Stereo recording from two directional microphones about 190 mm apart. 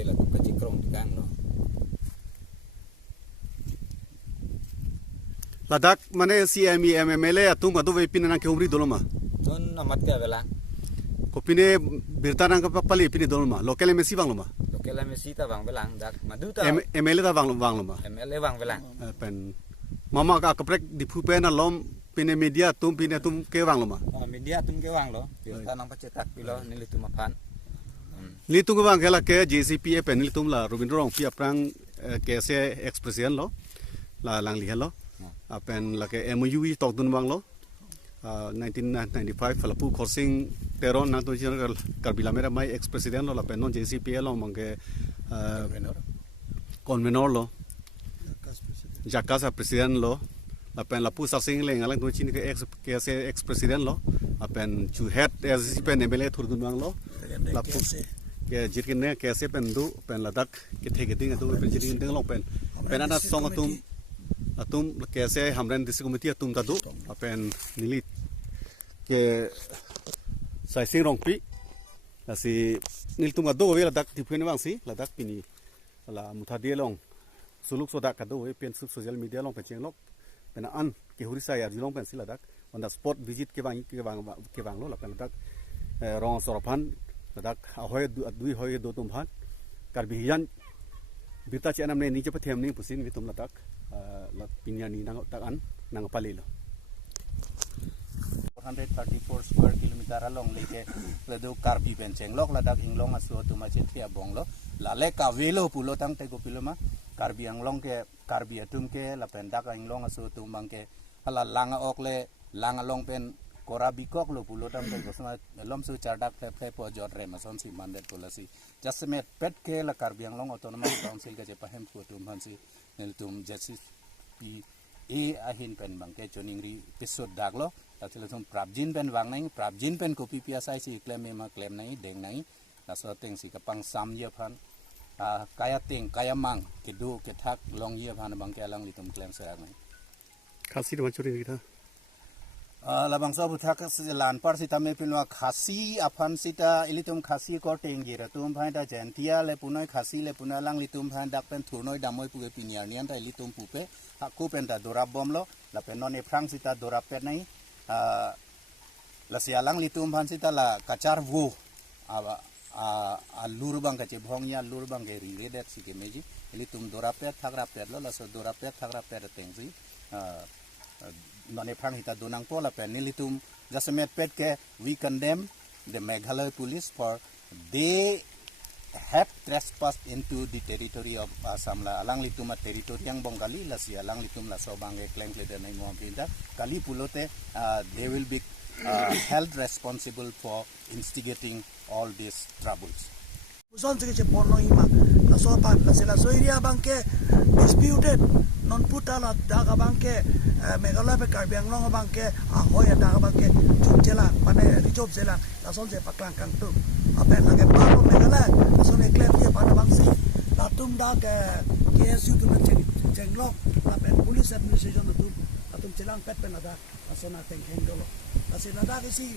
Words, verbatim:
là cái chiếc còng càng nó là đặc mà này C M E M M L A tung cả tu về pin năng kêu đồ mà tuần amat cái về lang có pin này berta năng cái pali pin đồ mà local M C vang mà local M C ta vang về lang đặc mà du ta M L ta vang vang mà M L vang về lang pen mama ka kaprek di phupen alom pin media tum pin tum ke vang mà media tum ke vang lo berta năng pacetak pilo nili tum apan nili tum ke vang kela ke J C P pen nili tum la Robindro pi aprang kese expression lo la lang lihat lo apen la ke M O U tok dun bang lo nineteen ninety-five falapu crossing teron na to general karbila mera mai ex president lo la pen non J C P lo mangke convenor lo jakasa president lo la pen la pu sarsing le ngalang to chin ke ex ke se ex president lo apen chu head as pen M L A thur dun bang lo la pu ke jirkin ne ke se pen du pen la dak ke the ke ding tu pen jirkin ding lo pen pen ana song atum atum कैसे हमरे this committee अतुम तादु open नीली के साइसिंग रोंगपी लासी नील तुम अदो वे लदाक दिफेन वांसी लदाक पिनी ला मुथादिए लोंग सुलुक सोदा कदो वे pen social media लोंग पेचेंग लोक pen अन के हुरिसा यार जिलोंग pen C Ladakh on the spot visit के वांग के वांग के वांग लो लपेन लदाक रोंग सोरफान लदाक होय दुई होय दो तुम भान कारबियान बिता चेनम ने नीचे पथेम नी पुसिन वी तुम Ladakh la pinyani nang takan nang palilo four hundred thirty-four square kilometer along leke ledo karbi benceng lok ladak inglong asu tu macet ya bonglo la le ka velo pulo tang te gopiloma karbi anglong ke karbi atum ke la pendak inglong asu tu mangke ala langa okle langa long pen korabi kok lo pulo tang te gosma lom su chardak fe fe po jot re mason si mandet polasi jasmet pet ke la karbi anglong autonomous council ke je pahem ko tum hansi neltum justice pi e ahin pen bangke choningri episode daglo tatilum prabjin pen wang nai prabjin pen kopi piasai si claim ma claim nai deng nai taso teng si kapang sam ye phan a kaya teng kaya mang ke du ke thak long ye phan bangke lang litum claim sa nai khasi ro churi ni tha a la bangsa bu thak se lan par si tame pinwa khasi aphan sita ilitum khasi ko teng gi ra tum phai da jentia le punoi khasi le punai lang litum phan dak pen thunoi damoi pu piniar nian tai litum pu pe aku penta dorab bom lo la penon e frang sita dorab pet nai la sialang litum phan sita la kachar vu a a lur bang ka che bhong ya lur bang ke ri redet si ke meji litum dorab pet thagra pet lo la so dorab pet thagra pet teng si non e frang hita donang po la pen litum jasmet pet ke we condemn the Meghalaya police for they have trespassed into the territory of Assam la alang litum territory yang Bengali la si alang litum la sobang e claim le nai mo pinta kali pulote they will be uh, held responsible for instigating all these troubles uson se che pono ima la so pa se la soiria banke disputed non puta la daga banke Meghalaya pe Karbi Anglong banke a hoya daga banke chupjela mane rijob jela la son je paklang kang tu apa lagi baru Meghalaya so ne claim dia pada bangsi latum dah ke K S U tu macam jenglok apa police administration tu atum jelang pet penada so na tengking dulu asal ada ke si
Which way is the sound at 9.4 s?
30° left (ahead or behind).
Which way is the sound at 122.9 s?
20° right (ahead or behind).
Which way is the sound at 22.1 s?
10° right (ahead or behind).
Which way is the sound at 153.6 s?
15° right (ahead or behind).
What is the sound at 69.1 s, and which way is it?
Speech, 30° right (ahead or behind).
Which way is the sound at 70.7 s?
10° left (ahead or behind).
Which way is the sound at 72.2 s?
10° right (ahead or behind).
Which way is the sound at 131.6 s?
20° right (ahead or behind).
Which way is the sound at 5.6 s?
10° right (ahead or behind).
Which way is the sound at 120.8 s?
35° right (ahead or behind).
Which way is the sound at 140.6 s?
5° right (ahead or behind).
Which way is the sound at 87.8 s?
10° right (ahead or behind).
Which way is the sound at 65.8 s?
Centre (ahead or behind).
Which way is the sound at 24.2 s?
40° right (ahead or behind).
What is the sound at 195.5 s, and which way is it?
Speech, 5° left (ahead or behind).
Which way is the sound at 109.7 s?
15° right (ahead or behind).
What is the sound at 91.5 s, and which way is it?
Speech, 10° right (ahead or behind).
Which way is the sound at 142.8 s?
15° right (ahead or behind).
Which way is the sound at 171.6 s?
15° right (ahead or behind).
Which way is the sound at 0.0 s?
30° left (ahead or behind).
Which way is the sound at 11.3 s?
5° right (ahead or behind).